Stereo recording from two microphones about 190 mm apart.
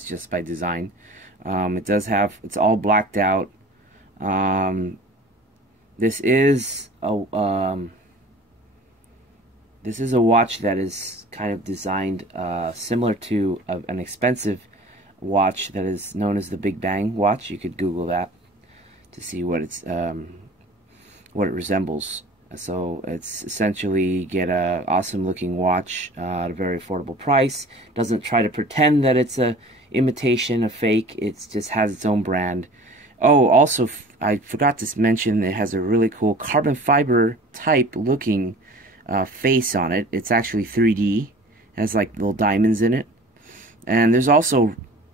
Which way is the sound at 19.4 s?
45° right (ahead or behind).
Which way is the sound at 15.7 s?
40° right (ahead or behind).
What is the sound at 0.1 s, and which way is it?
Speech, 45° right (ahead or behind).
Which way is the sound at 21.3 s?
40° right (ahead or behind).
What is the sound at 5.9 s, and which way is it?
Speech, 45° right (ahead or behind).